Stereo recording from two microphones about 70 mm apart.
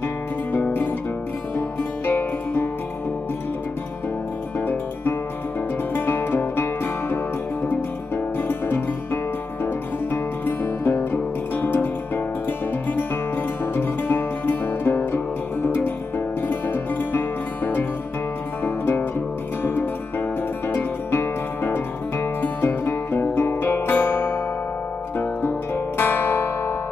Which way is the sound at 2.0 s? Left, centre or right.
Left.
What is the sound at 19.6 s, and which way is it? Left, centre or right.
Music, left.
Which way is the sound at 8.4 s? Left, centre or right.
Left.